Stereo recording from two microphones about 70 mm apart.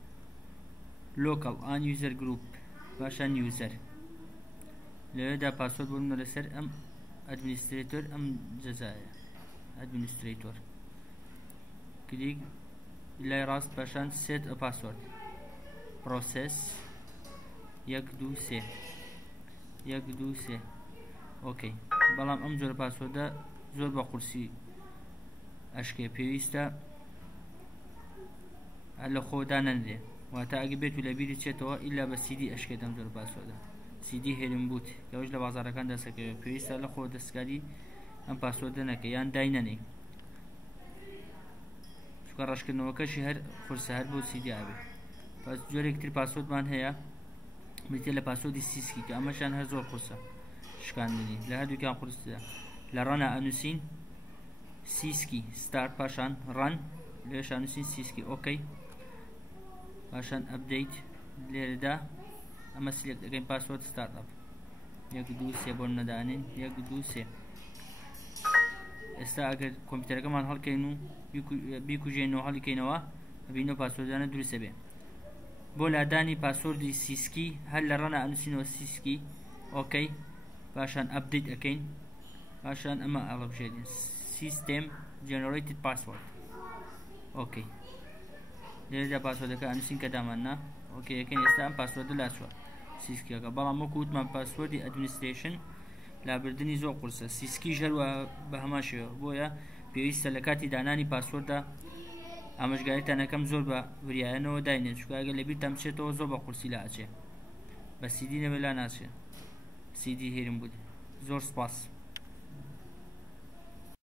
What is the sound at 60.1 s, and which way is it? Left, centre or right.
Speech, centre.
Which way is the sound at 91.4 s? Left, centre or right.
Centre.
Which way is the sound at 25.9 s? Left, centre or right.
Centre.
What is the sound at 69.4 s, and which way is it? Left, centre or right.
A man's voice, centre.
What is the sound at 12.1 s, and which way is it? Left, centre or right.
Speech, centre.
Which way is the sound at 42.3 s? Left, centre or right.
Centre.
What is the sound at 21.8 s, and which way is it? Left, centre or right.
Music, centre.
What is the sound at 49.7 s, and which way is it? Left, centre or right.
Speech, centre.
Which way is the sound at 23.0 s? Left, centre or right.
Centre.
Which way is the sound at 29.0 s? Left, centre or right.
Centre.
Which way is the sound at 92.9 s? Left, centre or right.
Centre.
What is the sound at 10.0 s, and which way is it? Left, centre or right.
Speech, centre.